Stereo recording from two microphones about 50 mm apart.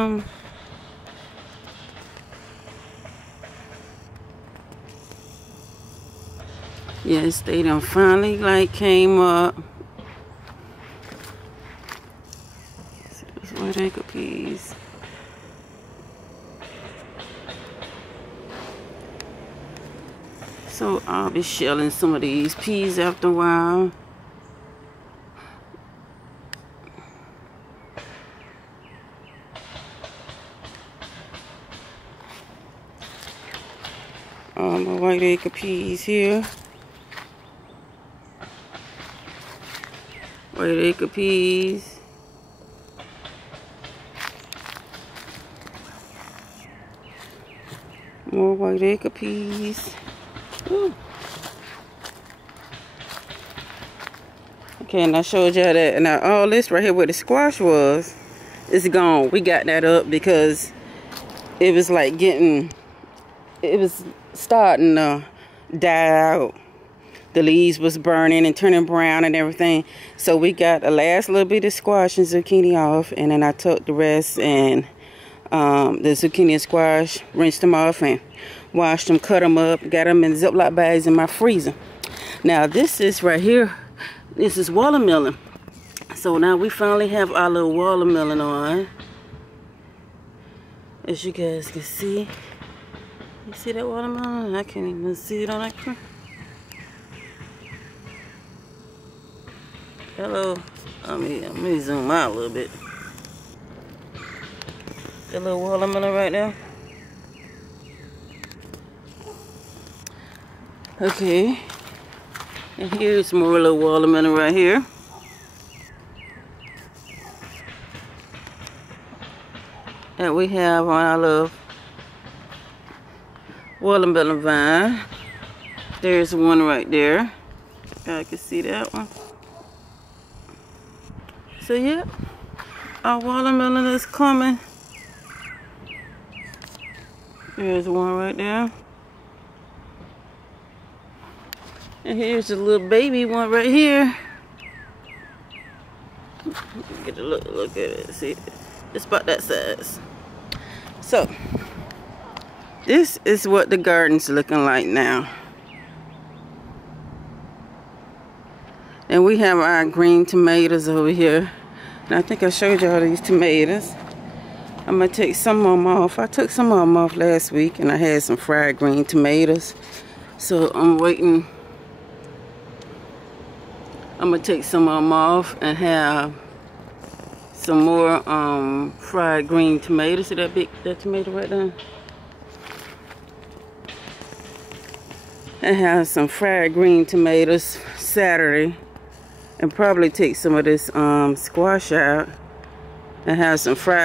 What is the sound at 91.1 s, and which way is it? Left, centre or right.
Speech, centre.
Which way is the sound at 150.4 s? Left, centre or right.
Centre.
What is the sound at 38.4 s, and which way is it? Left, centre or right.
Train, centre.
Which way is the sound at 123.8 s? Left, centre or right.
Centre.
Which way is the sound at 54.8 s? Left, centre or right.
Centre.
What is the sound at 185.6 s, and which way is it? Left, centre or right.
Speech, centre.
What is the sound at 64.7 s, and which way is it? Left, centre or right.
Speech, centre.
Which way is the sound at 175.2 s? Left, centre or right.
Centre.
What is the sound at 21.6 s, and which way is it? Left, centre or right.
Speech, centre.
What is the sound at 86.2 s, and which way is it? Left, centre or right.
Speech, centre.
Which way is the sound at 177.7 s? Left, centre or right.
Centre.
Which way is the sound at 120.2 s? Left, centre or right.
Centre.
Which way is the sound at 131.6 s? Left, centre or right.
Centre.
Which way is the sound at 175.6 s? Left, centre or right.
Centre.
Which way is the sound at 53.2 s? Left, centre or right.
Centre.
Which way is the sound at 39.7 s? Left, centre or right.
Centre.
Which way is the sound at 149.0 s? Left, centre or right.
Centre.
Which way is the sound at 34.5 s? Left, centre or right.
Centre.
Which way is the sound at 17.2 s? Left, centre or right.
Right.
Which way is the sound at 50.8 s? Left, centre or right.
Centre.